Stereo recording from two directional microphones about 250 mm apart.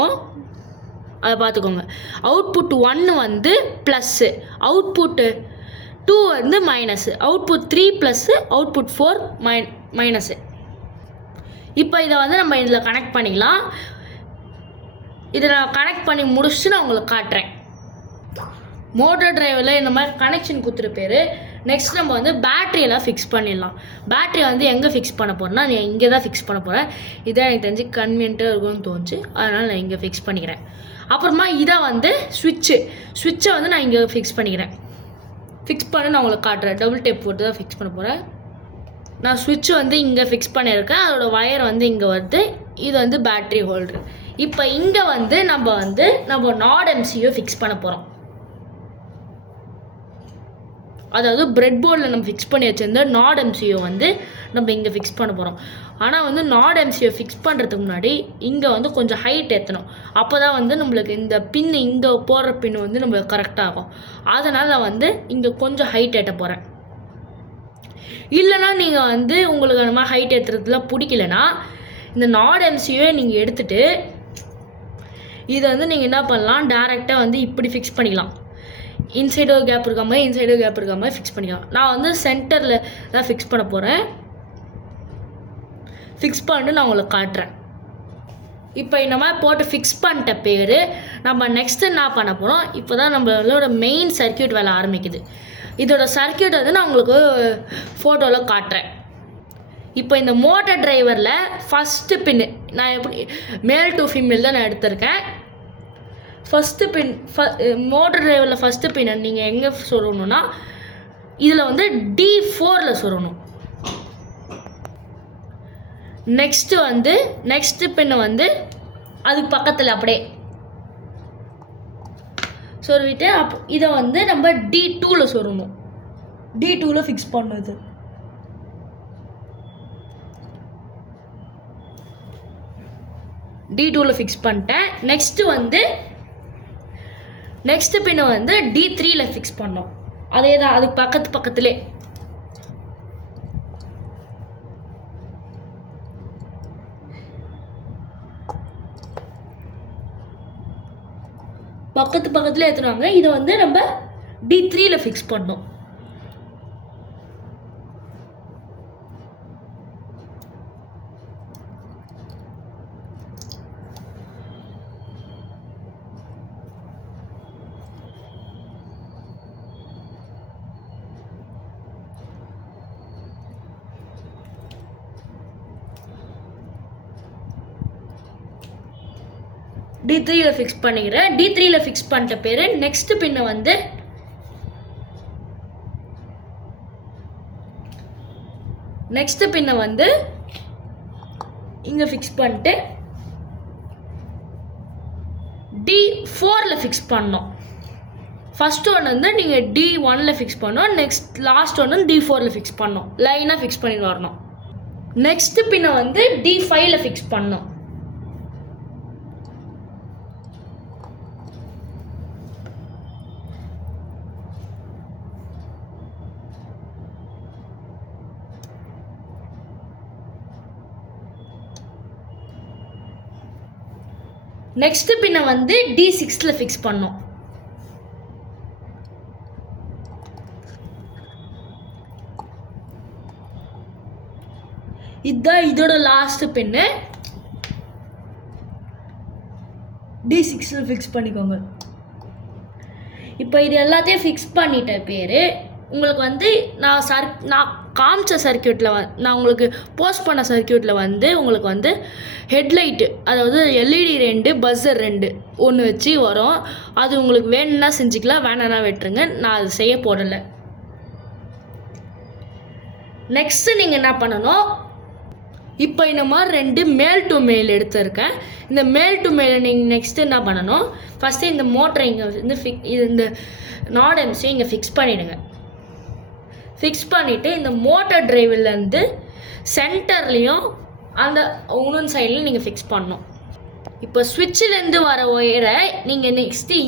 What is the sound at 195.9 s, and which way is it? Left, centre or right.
A woman's voice, right.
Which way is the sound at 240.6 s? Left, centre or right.
Right.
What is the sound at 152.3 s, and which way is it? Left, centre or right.
A woman's voice, right.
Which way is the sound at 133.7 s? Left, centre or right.
Right.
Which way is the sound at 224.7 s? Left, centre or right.
Right.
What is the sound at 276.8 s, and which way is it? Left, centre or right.
A woman's voice, right.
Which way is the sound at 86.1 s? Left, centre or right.
Right.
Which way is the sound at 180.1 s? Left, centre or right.
Right.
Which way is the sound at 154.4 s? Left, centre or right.
Right.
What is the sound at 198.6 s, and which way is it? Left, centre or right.
A woman's voice, right.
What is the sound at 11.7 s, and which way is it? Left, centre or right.
A woman's voice, right.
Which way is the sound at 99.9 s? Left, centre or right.
Right.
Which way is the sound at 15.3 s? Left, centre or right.
Right.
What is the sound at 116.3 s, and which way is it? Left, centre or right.
A woman's voice, right.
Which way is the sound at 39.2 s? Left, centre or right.
Right.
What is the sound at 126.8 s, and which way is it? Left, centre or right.
A woman's voice, right.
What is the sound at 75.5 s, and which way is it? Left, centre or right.
A woman's voice, right.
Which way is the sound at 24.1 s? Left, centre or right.
Right.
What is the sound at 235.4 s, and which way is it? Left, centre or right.
A woman's voice, right.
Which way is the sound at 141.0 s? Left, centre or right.
Right.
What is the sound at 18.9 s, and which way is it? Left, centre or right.
A woman's voice, right.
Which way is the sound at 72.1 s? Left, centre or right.
Right.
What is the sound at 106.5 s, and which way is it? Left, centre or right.
A woman's voice, right.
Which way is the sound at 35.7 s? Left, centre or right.
Right.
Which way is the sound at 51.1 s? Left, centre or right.
Right.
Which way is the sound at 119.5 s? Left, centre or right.
Right.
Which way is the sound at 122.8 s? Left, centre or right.
Right.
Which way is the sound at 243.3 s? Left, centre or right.
Right.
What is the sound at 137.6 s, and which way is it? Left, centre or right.
A woman's voice, right.